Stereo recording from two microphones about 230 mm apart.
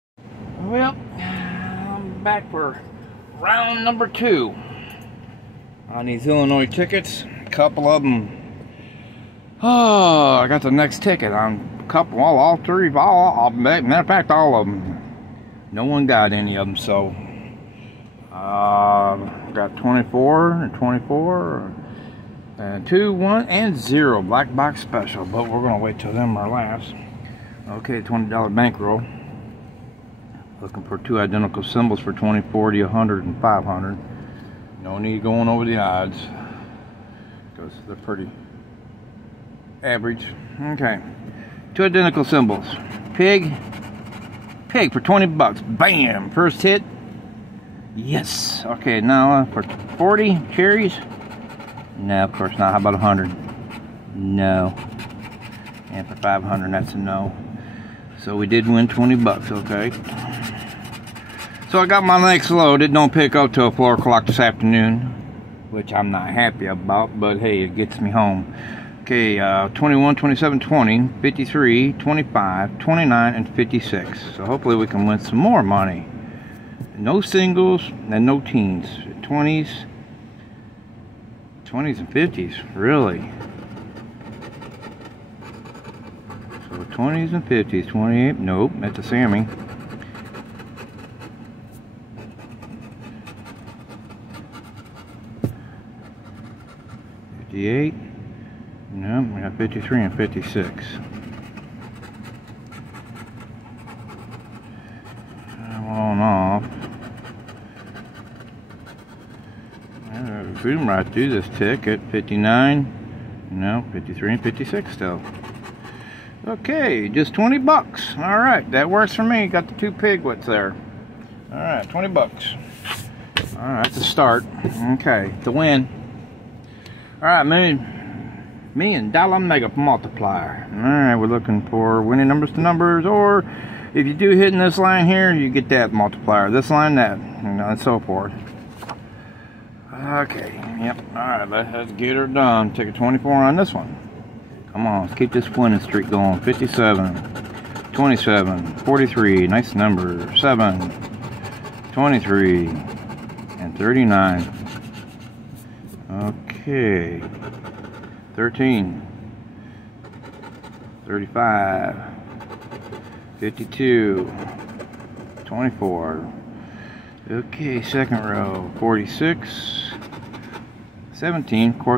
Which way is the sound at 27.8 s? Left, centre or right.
Centre.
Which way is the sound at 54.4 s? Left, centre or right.
Centre.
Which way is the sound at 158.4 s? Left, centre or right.
Centre.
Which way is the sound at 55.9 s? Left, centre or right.
Centre.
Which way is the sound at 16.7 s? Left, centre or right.
Left.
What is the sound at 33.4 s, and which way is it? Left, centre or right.
Speech, centre.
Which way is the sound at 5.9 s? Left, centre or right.
Left.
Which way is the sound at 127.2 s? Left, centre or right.
Centre.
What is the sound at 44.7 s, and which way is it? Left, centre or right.
Rub, centre.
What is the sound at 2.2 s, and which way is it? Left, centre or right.
Speech, left.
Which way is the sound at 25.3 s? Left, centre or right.
Left.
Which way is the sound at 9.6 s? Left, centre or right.
Left.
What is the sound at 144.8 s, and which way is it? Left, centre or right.
Speech, centre.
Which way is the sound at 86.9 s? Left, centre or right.
Centre.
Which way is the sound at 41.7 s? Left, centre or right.
Centre.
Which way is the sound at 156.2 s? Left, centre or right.
Centre.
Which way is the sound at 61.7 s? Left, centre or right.
Centre.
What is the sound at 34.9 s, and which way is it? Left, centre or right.
Speech, centre.